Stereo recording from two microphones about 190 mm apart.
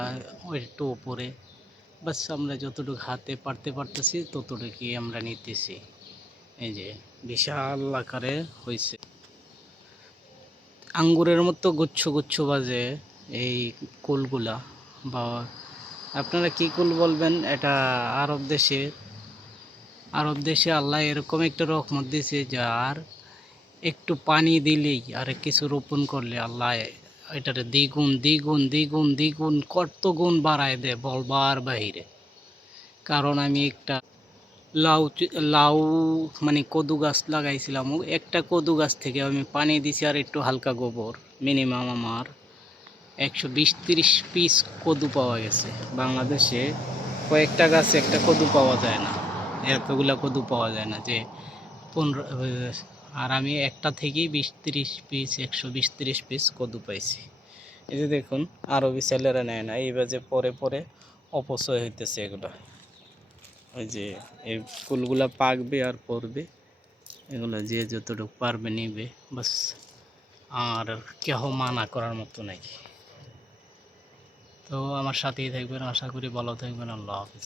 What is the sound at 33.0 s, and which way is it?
Speech, 5° right (ahead or behind).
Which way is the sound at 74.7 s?
5° right (ahead or behind).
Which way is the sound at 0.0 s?
5° right (ahead or behind).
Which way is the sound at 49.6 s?
10° right (ahead or behind).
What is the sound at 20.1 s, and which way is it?
Speech, 5° right (ahead or behind).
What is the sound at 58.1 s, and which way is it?
Speech, 5° right (ahead or behind).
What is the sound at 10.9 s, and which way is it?
Speech, 5° right (ahead or behind).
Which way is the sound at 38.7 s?
5° right (ahead or behind).